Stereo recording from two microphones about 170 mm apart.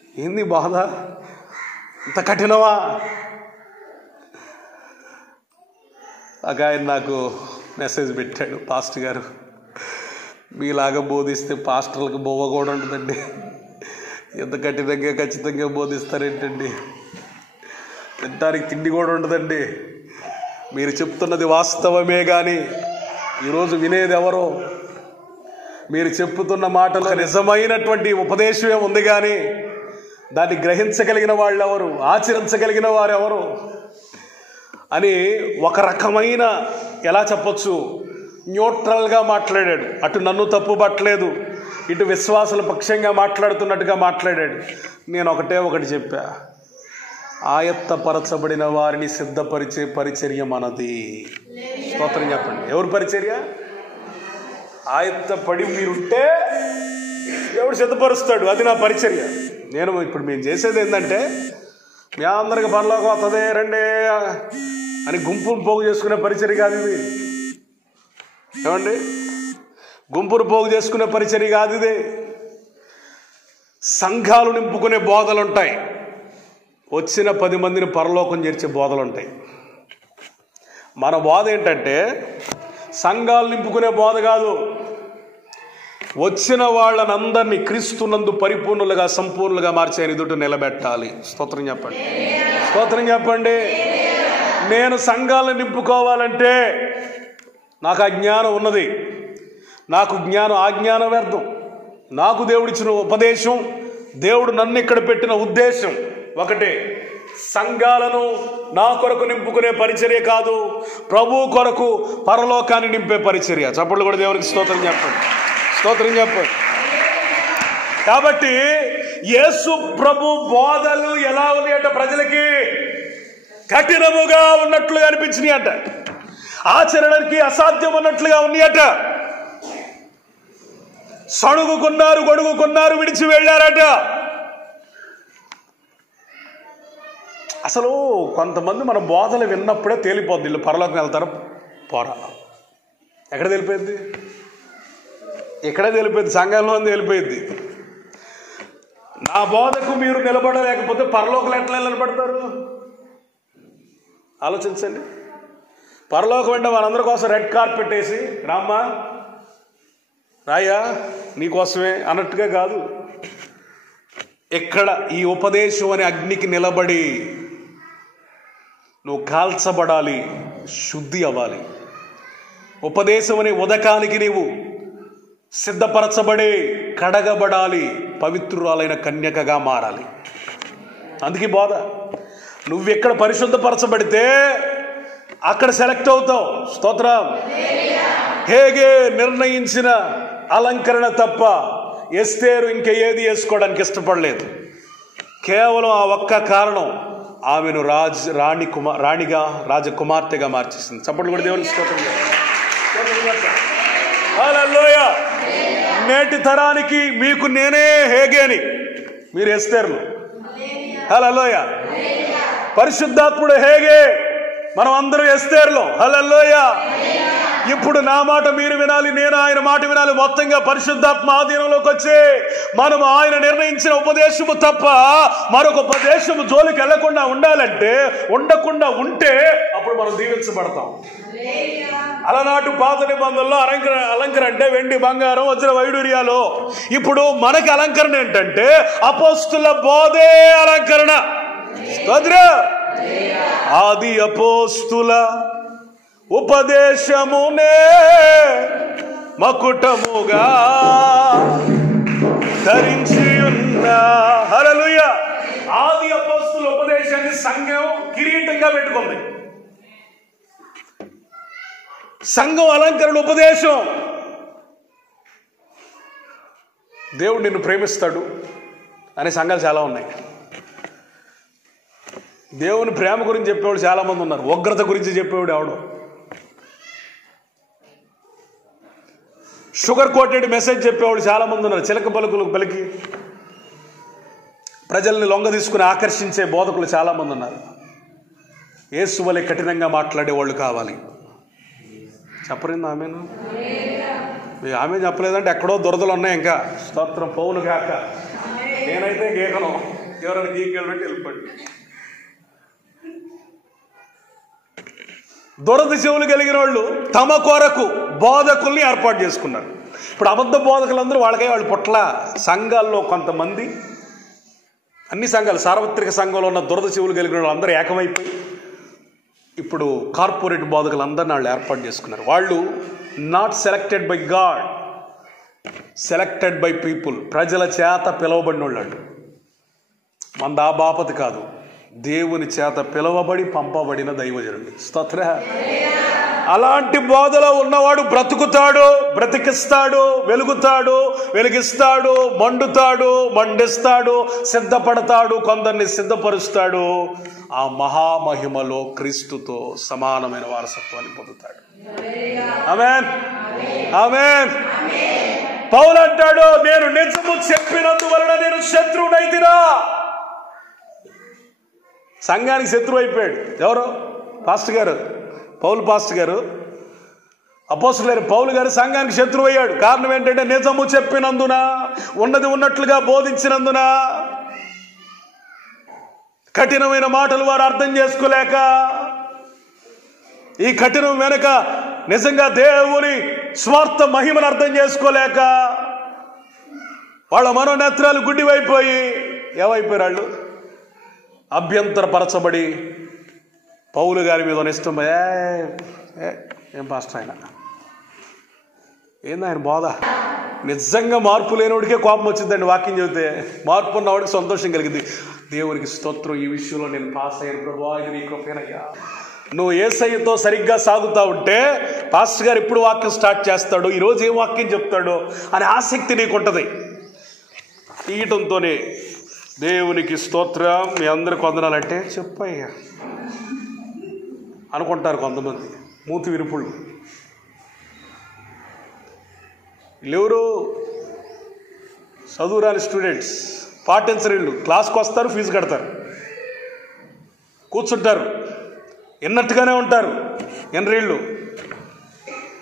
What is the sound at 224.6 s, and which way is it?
A man's voice, centre (ahead or behind).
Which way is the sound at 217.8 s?
5° right (ahead or behind).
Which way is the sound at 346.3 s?
15° left (ahead or behind).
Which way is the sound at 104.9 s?
10° left (ahead or behind).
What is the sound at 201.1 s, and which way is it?
A man's voice, 15° left (ahead or behind).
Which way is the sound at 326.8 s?
20° left (ahead or behind).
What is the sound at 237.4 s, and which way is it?
A man's voice, 5° left (ahead or behind).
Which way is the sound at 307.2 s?
20° left (ahead or behind).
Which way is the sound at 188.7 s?
25° left (ahead or behind).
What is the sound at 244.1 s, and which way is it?
A man's voice, 5° right (ahead or behind).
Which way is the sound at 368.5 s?
15° left (ahead or behind).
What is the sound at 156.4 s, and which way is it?
A man's voice, 5° left (ahead or behind).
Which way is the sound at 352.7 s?
Centre (ahead or behind).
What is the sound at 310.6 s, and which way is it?
A man's voice, centre (ahead or behind).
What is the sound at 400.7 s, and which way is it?
A man's voice, 15° left (ahead or behind).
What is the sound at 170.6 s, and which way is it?
A man's voice, 25° left (ahead or behind).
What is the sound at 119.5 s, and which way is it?
A man's voice, 30° left (ahead or behind).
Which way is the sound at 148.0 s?
20° left (ahead or behind).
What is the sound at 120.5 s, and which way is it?
A man's voice, 15° left (ahead or behind).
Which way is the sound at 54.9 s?
5° left (ahead or behind).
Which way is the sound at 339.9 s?
20° left (ahead or behind).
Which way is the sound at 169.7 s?
5° left (ahead or behind).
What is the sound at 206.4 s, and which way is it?
A man's voice, centre (ahead or behind).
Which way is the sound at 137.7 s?
Centre (ahead or behind).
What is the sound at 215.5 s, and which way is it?
A man's voice, centre (ahead or behind).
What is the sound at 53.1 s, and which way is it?
A man's voice, 10° left (ahead or behind).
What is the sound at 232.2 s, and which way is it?
A man's voice, centre (ahead or behind).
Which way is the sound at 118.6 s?
25° left (ahead or behind).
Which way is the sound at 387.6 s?
15° left (ahead or behind).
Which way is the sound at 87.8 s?
Centre (ahead or behind).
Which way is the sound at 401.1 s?
5° right (ahead or behind).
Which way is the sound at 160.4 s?
10° left (ahead or behind).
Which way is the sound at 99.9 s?
10° right (ahead or behind).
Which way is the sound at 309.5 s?
Centre (ahead or behind).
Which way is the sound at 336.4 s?
5° left (ahead or behind).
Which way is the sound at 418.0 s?
5° left (ahead or behind).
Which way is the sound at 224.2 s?
20° left (ahead or behind).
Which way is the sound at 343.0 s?
20° left (ahead or behind).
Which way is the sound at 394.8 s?
5° right (ahead or behind).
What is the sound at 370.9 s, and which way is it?
A man's voice, centre (ahead or behind).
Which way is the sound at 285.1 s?
10° right (ahead or behind).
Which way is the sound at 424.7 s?
5° left (ahead or behind).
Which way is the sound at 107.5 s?
5° left (ahead or behind).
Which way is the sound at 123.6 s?
15° left (ahead or behind).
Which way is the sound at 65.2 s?
5° left (ahead or behind).